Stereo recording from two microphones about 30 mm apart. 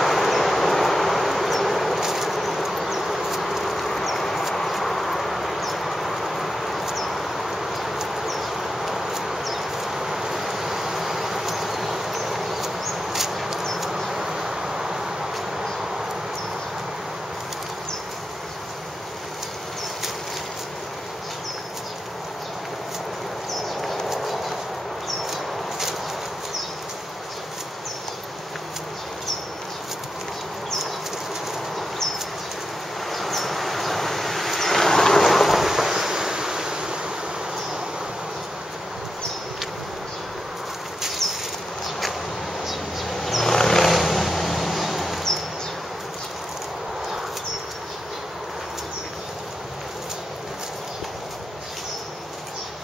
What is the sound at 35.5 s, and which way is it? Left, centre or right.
Insect, centre.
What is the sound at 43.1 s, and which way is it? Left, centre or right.
Vehicle, centre.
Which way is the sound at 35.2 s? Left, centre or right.
Centre.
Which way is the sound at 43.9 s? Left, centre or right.
Centre.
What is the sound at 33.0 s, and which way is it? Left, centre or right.
Vehicle, centre.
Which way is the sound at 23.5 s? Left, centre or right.
Centre.